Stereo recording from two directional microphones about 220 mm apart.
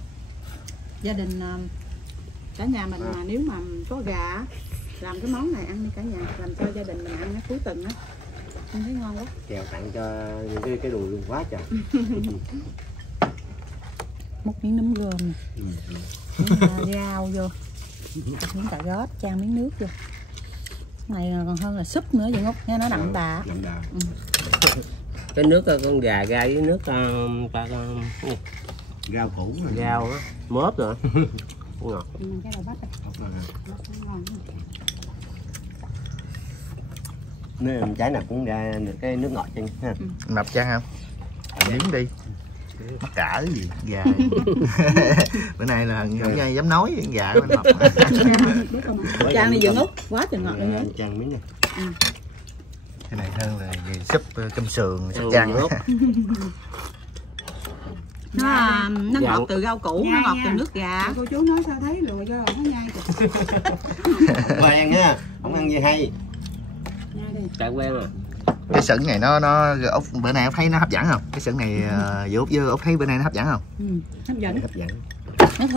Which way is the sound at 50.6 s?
30° left (ahead or behind).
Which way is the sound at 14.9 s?
45° right (ahead or behind).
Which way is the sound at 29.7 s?
15° right (ahead or behind).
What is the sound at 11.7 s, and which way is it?
A woman's voice, 10° right (ahead or behind).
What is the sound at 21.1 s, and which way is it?
Speech, 25° right (ahead or behind).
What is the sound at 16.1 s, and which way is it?
Speech, 30° left (ahead or behind).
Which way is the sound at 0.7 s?
20° right (ahead or behind).